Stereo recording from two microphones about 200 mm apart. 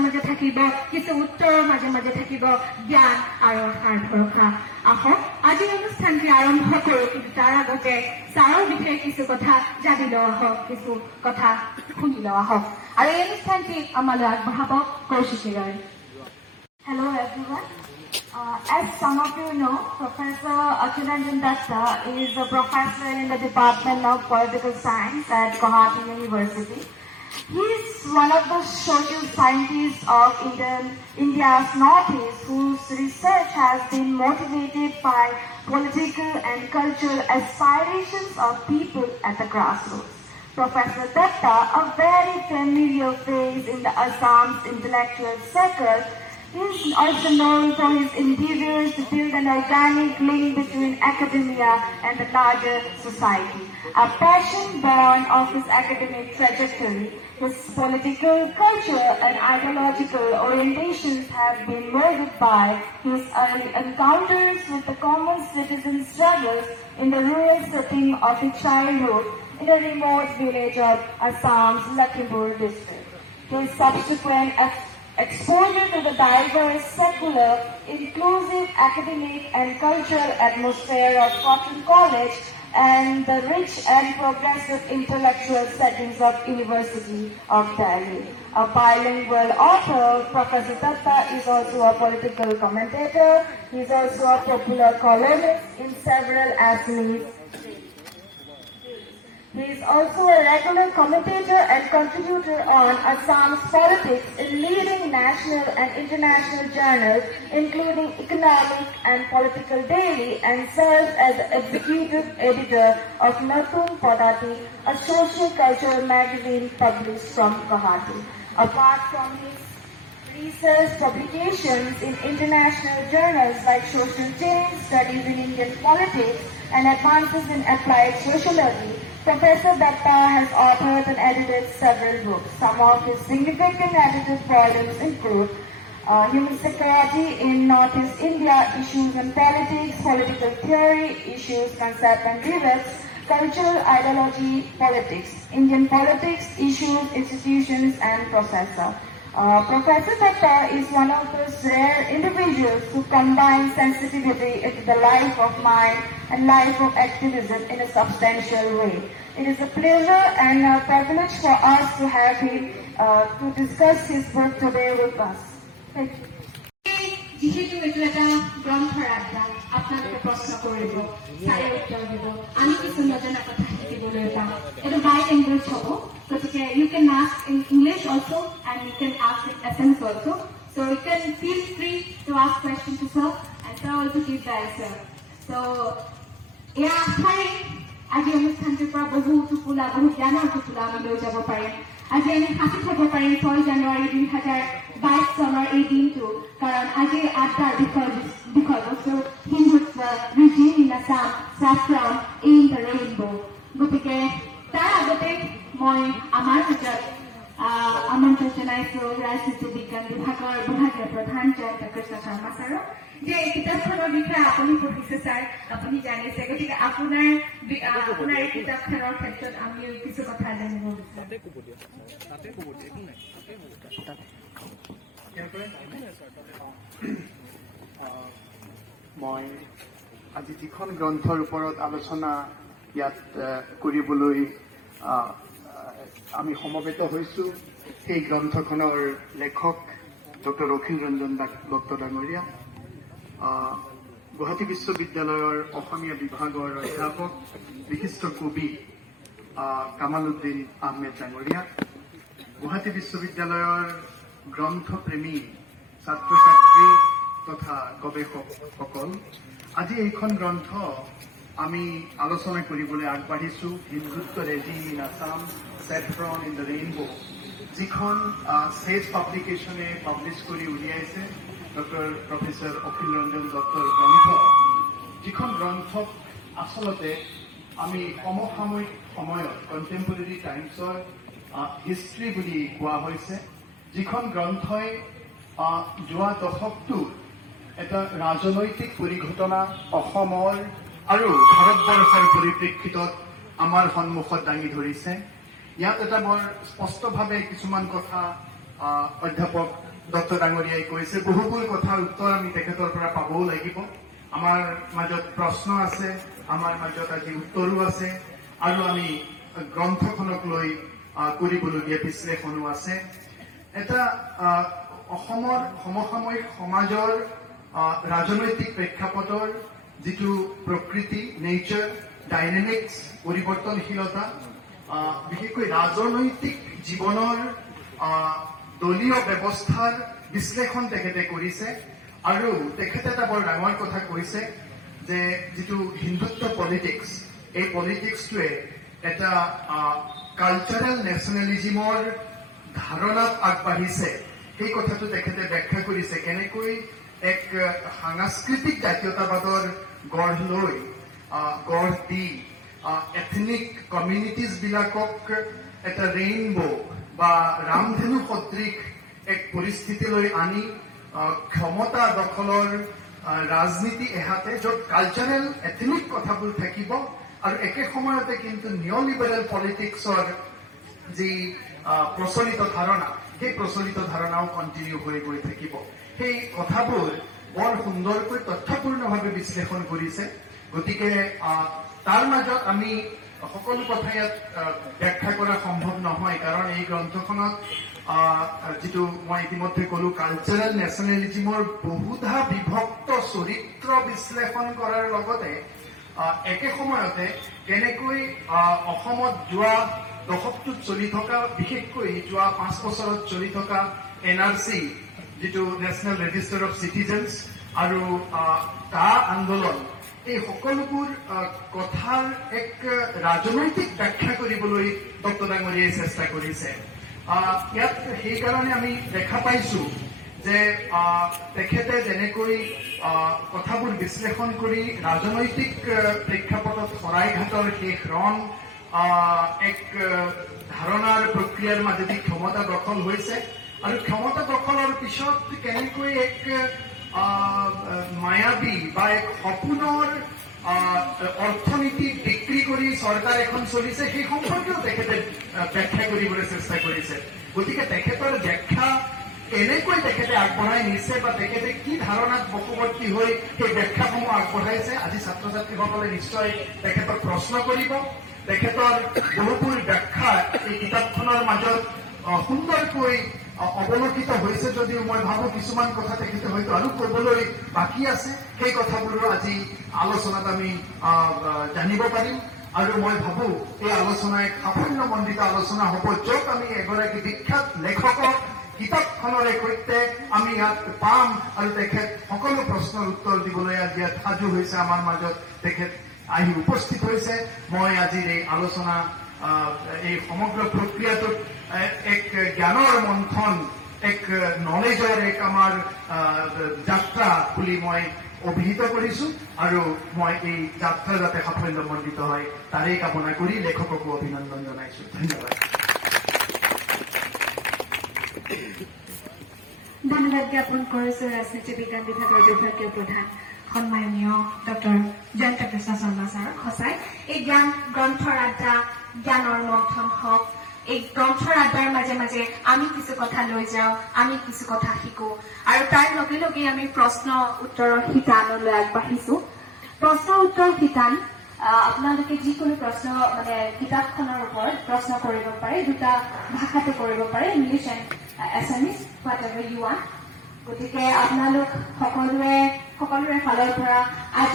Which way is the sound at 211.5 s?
Centre (ahead or behind).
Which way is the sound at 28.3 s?
15° left (ahead or behind).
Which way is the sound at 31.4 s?
Centre (ahead or behind).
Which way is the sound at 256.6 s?
Centre (ahead or behind).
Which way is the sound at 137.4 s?
35° left (ahead or behind).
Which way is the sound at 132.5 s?
35° left (ahead or behind).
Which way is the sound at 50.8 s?
Centre (ahead or behind).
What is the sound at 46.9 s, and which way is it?
Music, centre (ahead or behind).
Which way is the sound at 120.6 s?
35° left (ahead or behind).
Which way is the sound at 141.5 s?
35° left (ahead or behind).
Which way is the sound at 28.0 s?
Centre (ahead or behind).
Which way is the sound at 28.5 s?
Centre (ahead or behind).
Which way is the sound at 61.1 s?
15° left (ahead or behind).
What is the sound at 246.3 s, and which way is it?
Mantra, centre (ahead or behind).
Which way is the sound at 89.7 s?
30° left (ahead or behind).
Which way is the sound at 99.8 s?
35° left (ahead or behind).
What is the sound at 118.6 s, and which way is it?
A woman's voice, 35° left (ahead or behind).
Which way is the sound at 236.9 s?
30° right (ahead or behind).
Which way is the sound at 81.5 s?
20° left (ahead or behind).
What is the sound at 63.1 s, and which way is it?
A woman's voice, 15° left (ahead or behind).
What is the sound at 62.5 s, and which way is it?
A woman's voice, 30° left (ahead or behind).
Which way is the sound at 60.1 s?
15° left (ahead or behind).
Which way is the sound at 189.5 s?
Centre (ahead or behind).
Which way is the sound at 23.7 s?
Centre (ahead or behind).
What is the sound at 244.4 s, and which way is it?
A man's voice, 35° right (ahead or behind).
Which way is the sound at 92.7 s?
35° left (ahead or behind).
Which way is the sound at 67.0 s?
20° left (ahead or behind).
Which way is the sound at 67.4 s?
30° left (ahead or behind).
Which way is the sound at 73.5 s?
30° left (ahead or behind).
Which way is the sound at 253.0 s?
Centre (ahead or behind).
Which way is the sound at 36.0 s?
Centre (ahead or behind).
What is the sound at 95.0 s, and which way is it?
A woman's voice, 35° left (ahead or behind).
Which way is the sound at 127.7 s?
40° left (ahead or behind).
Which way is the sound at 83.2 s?
30° left (ahead or behind).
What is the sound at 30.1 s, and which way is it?
Music, centre (ahead or behind).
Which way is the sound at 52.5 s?
15° left (ahead or behind).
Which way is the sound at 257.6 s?
15° right (ahead or behind).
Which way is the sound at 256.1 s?
15° right (ahead or behind).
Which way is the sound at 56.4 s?
30° left (ahead or behind).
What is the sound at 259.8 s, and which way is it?
Speech, 15° right (ahead or behind).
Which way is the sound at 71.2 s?
30° left (ahead or behind).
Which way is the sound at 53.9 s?
15° left (ahead or behind).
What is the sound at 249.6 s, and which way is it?
Mantra, centre (ahead or behind).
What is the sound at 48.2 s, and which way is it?
Speech, centre (ahead or behind).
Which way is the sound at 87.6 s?
15° left (ahead or behind).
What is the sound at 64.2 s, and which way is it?
Speech, 30° left (ahead or behind).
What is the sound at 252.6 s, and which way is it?
Speech, 15° right (ahead or behind).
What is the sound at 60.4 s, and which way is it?
A woman's voice, 30° left (ahead or behind).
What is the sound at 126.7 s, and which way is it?
A woman's voice, 50° left (ahead or behind).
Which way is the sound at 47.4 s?
Centre (ahead or behind).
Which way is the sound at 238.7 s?
50° right (ahead or behind).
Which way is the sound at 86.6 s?
30° left (ahead or behind).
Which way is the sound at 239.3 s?
30° right (ahead or behind).